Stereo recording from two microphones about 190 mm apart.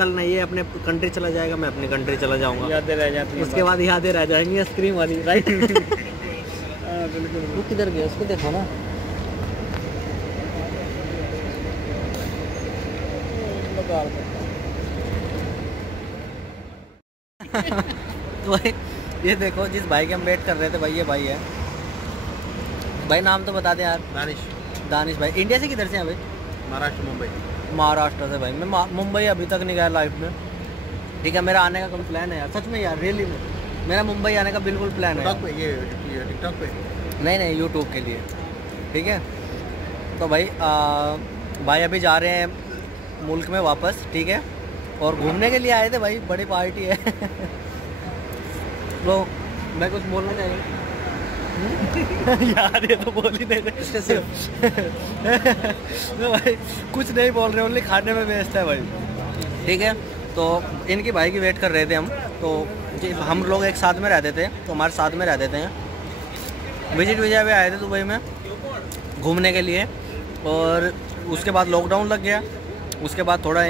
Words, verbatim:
नहीं, ये अपने कंट्री चला जाएगा, मैं अपनी कंट्री चला जाऊंगा, यादें रह जाती, उसके बाद यादें रह जाएंगी आइसक्रीम वाली, राइट। बिल्कुल। वो किधर गया, उसको देखो ना। तो भाई ये देखो, जिस भाई के हम वेट कर रहे थे भाई, ये भाई है। भाई नाम तो बता दे यार। दानिश। दानिश भाई इंडिया से किधर से हैं भाई? महाराष्ट्र, मुंबई। महाराष्ट्र से भाई। मैं मुंबई अभी तक नहीं गया लाइफ में, ठीक है। मेरा आने का कम प्लान है यार, सच में यार, रियली में मेरा मुंबई आने का बिल्कुल प्लान है। पे ये टिकटॉक पे नहीं नहीं यूट्यूब के लिए, ठीक है। तो भाई आ, भाई अभी जा रहे हैं मुल्क में वापस, ठीक है, और घूमने के लिए आए थे भाई, बड़ी पार्टी है। तो मैं कुछ बोलना चाहिए यार, ये तो बोल ही नहीं रहे। तो भाई कुछ नहीं बोल रहे, ओनली खाने में व्यस्त है भाई, ठीक है। तो इनकी भाई की वेट कर रहे थे हम, तो हम लोग एक साथ में रहते थे, तो हमारे साथ में रहते थे। विजिट वीजा पे आए थे दुबई में घूमने के लिए, और उसके बाद लॉकडाउन लग गया, उसके बाद थोड़ा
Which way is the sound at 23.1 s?
20° right (ahead or behind).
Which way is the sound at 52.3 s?
15° right (ahead or behind).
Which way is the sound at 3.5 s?
15° left (ahead or behind).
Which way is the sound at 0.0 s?
15° left (ahead or behind).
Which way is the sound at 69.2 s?
5° right (ahead or behind).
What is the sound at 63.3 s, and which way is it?
Speech, 5° right (ahead or behind).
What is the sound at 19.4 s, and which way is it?
Speech, 20° right (ahead or behind).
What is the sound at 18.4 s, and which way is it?
Speech, 10° right (ahead or behind).